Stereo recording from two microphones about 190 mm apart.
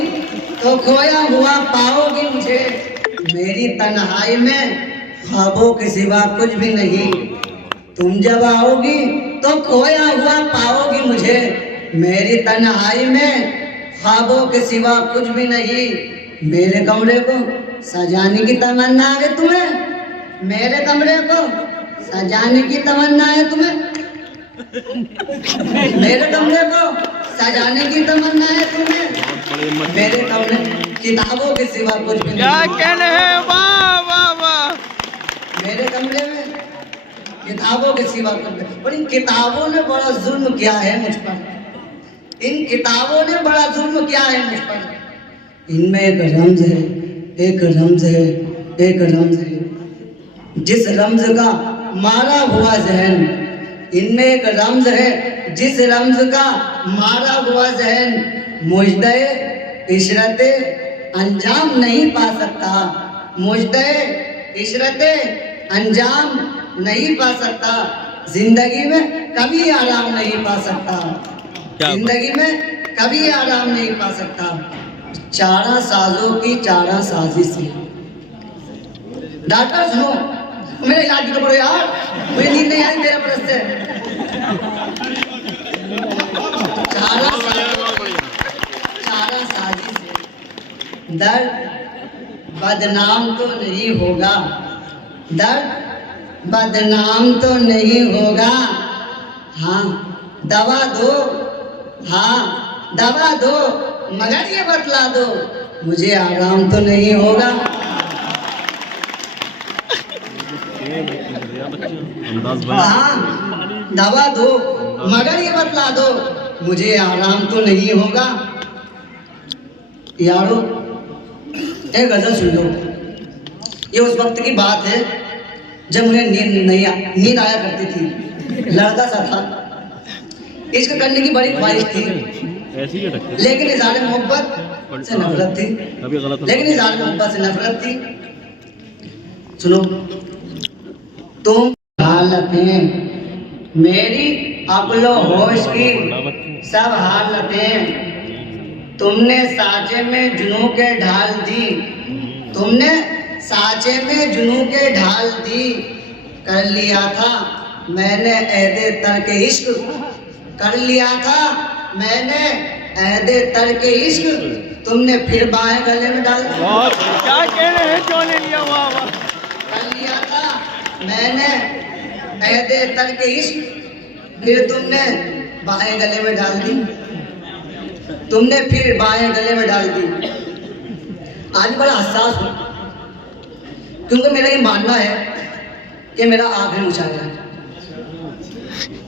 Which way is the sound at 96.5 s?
25° left (ahead or behind).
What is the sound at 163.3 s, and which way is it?
Speech, 30° left (ahead or behind).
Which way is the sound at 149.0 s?
15° left (ahead or behind).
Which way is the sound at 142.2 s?
20° left (ahead or behind).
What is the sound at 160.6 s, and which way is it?
Speech, 30° left (ahead or behind).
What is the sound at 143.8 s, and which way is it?
A man's voice, 20° left (ahead or behind).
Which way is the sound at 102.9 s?
25° left (ahead or behind).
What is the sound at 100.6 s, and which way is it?
A man's voice, 50° left (ahead or behind).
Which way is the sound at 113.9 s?
25° left (ahead or behind).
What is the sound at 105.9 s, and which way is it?
A man's voice, 25° left (ahead or behind).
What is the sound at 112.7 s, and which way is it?
Speech, 5° left (ahead or behind).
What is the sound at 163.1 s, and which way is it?
A man's voice, 10° left (ahead or behind).